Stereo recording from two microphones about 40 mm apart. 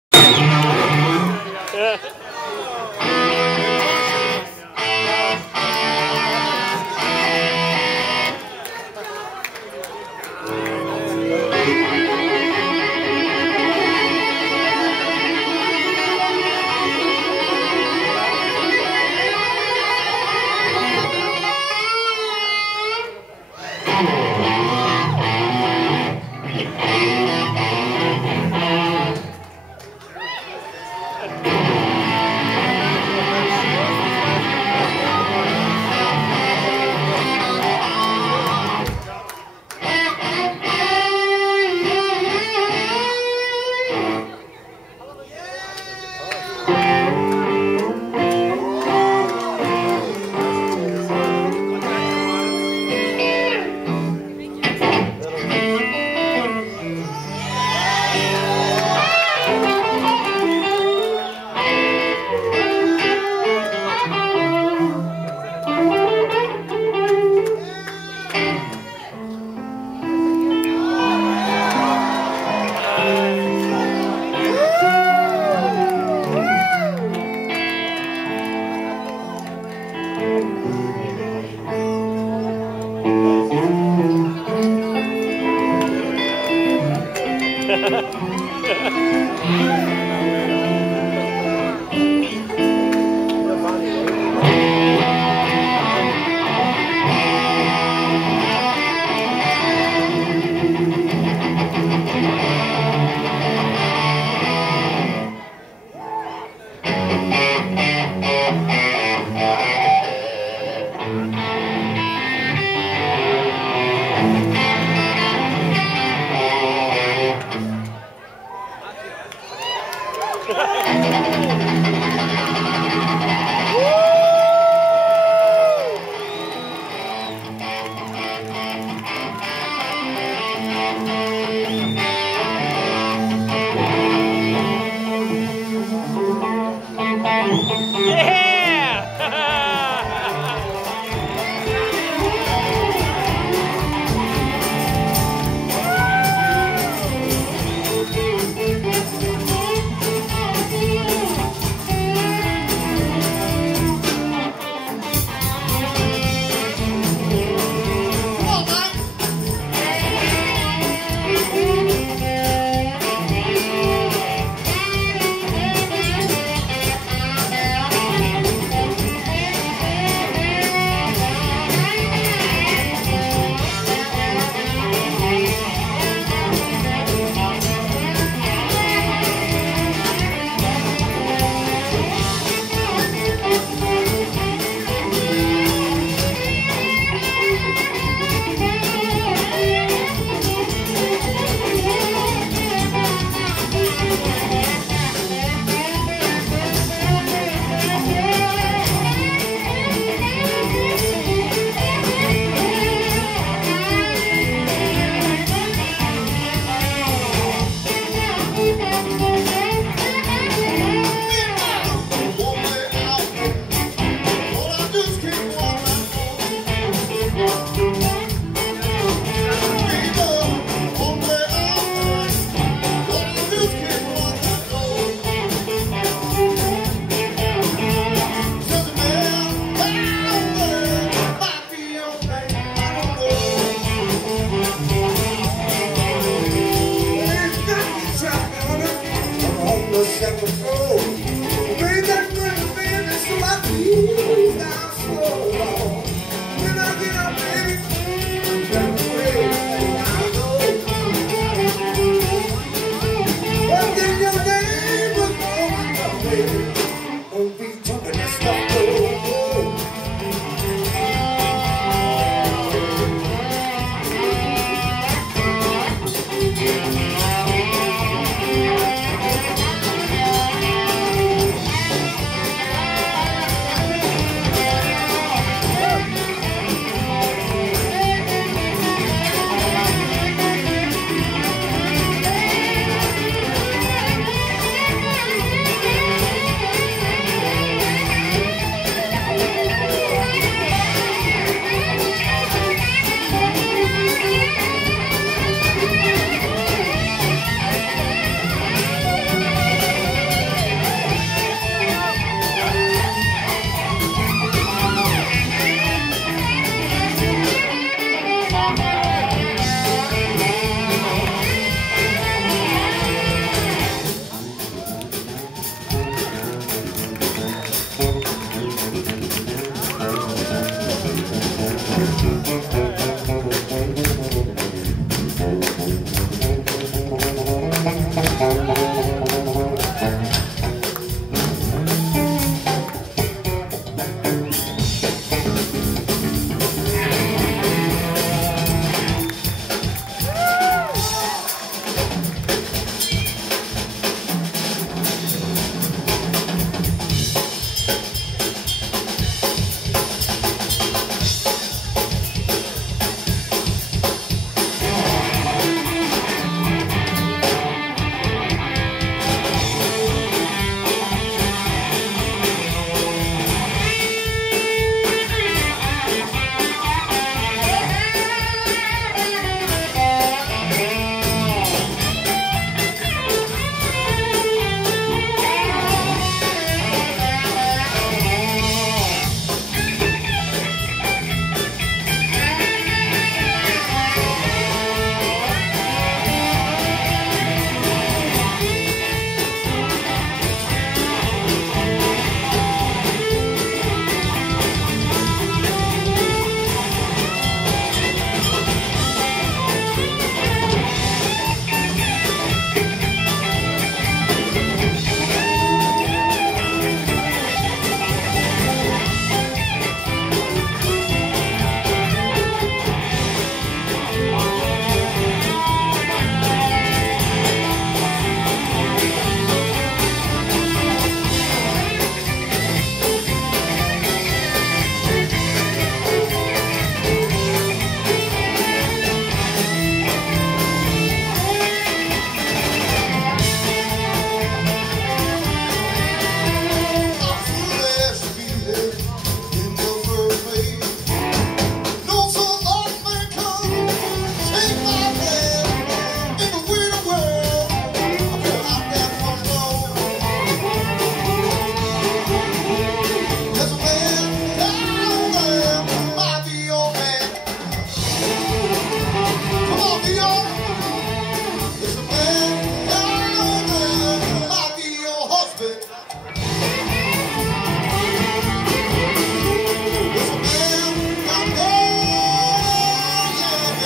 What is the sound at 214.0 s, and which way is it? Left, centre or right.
Music, centre.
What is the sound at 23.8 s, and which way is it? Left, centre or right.
Music, centre.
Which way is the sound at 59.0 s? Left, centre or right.
Centre.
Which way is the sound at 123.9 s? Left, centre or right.
Left.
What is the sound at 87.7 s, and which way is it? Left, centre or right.
Music, centre.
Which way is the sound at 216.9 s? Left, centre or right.
Centre.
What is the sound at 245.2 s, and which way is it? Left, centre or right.
Music, centre.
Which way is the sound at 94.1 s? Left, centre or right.
Centre.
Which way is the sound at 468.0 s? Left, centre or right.
Centre.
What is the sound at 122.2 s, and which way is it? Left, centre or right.
Vehicle, centre.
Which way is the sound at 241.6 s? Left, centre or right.
Centre.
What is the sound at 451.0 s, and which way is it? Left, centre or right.
Music, centre.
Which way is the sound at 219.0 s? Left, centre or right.
Centre.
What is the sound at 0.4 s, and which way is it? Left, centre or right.
Music, centre.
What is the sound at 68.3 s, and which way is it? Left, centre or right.
Music, centre.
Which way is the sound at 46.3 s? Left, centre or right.
Centre.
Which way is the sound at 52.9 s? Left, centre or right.
Centre.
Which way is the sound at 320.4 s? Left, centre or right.
Centre.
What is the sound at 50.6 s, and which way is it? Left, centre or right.
Music, centre.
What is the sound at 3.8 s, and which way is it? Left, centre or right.
Music, left.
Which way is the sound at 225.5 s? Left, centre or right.
Centre.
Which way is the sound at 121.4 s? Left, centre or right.
Centre.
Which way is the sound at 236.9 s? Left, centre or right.
Centre.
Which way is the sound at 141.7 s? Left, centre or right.
Centre.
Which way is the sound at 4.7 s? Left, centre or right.
Centre.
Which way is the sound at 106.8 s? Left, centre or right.
Centre.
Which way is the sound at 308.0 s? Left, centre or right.
Centre.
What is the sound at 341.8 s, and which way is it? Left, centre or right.
Drum, centre.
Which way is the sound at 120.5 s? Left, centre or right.
Centre.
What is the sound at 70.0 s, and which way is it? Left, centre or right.
Music, centre.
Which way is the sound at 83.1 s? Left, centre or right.
Centre.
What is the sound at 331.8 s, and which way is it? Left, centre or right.
Music, centre.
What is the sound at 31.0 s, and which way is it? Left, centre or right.
Music, centre.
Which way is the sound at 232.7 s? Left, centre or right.
Left.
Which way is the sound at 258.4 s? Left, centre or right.
Centre.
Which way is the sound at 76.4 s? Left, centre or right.
Right.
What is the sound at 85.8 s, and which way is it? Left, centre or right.
Music, centre.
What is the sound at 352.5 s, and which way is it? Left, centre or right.
Drum kit, centre.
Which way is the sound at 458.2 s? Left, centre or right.
Centre.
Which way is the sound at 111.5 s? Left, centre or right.
Centre.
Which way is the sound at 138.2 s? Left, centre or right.
Centre.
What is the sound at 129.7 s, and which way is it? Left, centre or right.
Music, centre.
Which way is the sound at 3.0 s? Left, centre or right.
Centre.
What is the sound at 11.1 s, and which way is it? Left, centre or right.
Music, centre.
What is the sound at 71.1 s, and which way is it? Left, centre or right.
Music, centre.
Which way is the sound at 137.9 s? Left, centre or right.
Left.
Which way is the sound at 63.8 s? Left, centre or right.
Centre.